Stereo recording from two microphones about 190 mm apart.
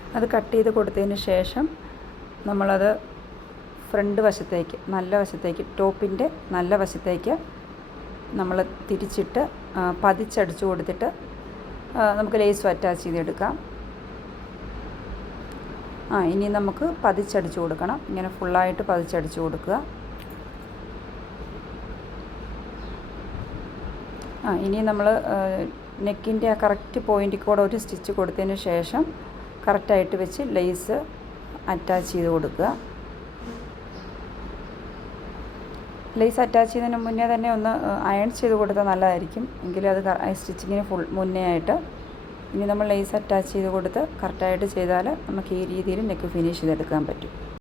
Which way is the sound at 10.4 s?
5° right (ahead or behind).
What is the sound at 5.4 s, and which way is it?
Speech, 10° right (ahead or behind).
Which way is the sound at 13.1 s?
35° left (ahead or behind).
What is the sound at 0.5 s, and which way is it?
A woman's voice, 30° left (ahead or behind).